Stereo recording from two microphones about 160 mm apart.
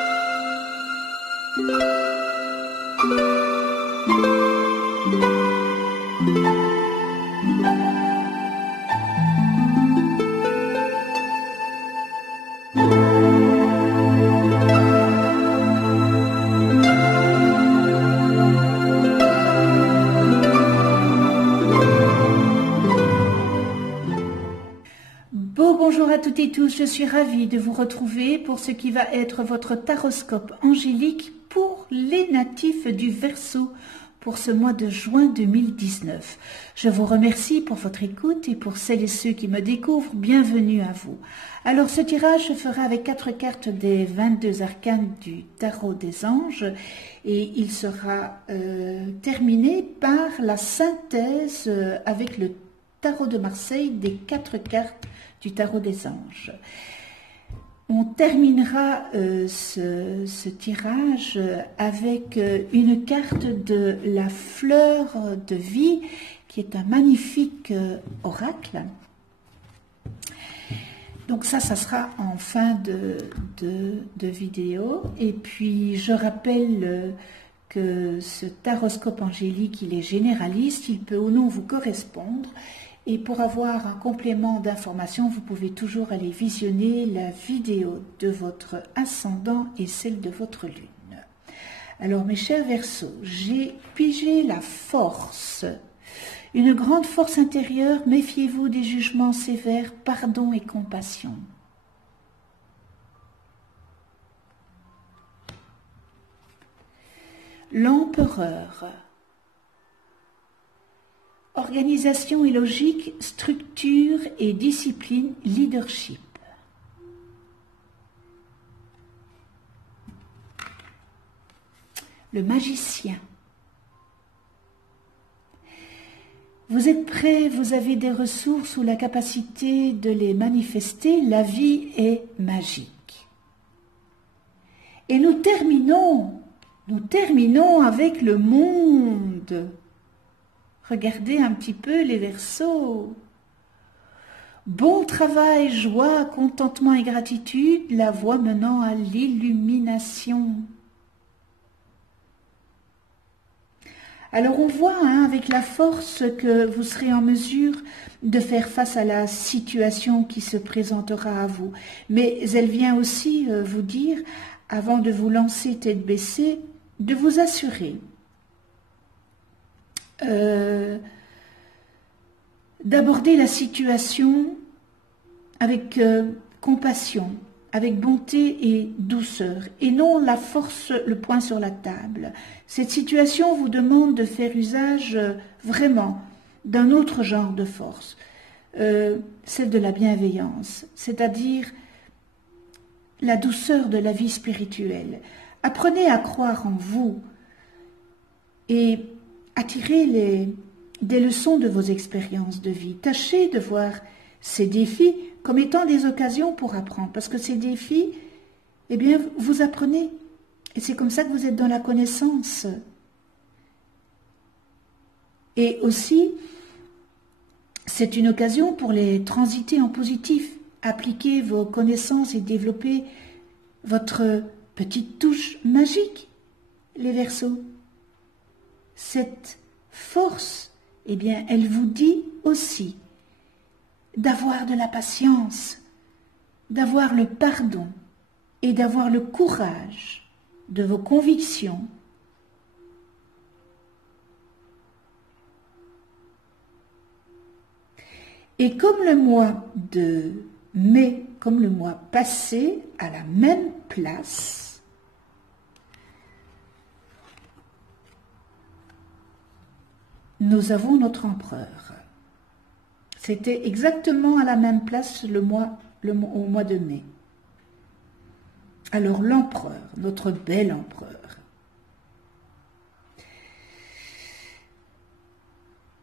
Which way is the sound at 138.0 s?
65° right (ahead or behind).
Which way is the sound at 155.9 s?
70° right (ahead or behind).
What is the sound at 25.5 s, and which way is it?
Speech, 70° right (ahead or behind).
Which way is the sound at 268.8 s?
75° right (ahead or behind).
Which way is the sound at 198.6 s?
70° right (ahead or behind).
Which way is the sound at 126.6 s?
55° right (ahead or behind).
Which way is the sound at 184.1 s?
70° right (ahead or behind).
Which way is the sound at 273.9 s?
70° right (ahead or behind).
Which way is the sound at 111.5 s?
55° right (ahead or behind).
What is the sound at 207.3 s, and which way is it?
A woman's voice, 75° right (ahead or behind).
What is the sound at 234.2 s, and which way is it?
A woman's voice, 70° right (ahead or behind).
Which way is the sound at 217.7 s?
70° right (ahead or behind).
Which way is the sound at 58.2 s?
65° right (ahead or behind).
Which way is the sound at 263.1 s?
70° right (ahead or behind).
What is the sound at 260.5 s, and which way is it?
Speech, 75° right (ahead or behind).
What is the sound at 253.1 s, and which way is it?
A woman's voice, 70° right (ahead or behind).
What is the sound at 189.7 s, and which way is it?
A woman's voice, 70° right (ahead or behind).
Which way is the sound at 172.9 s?
70° right (ahead or behind).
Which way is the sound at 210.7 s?
75° right (ahead or behind).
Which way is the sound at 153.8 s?
65° right (ahead or behind).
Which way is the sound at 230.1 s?
70° right (ahead or behind).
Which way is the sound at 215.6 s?
70° right (ahead or behind).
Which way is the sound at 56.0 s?
60° right (ahead or behind).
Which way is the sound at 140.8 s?
65° right (ahead or behind).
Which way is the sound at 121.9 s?
60° right (ahead or behind).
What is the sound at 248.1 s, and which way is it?
Speech, 70° right (ahead or behind).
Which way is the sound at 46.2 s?
65° right (ahead or behind).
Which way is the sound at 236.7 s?
70° right (ahead or behind).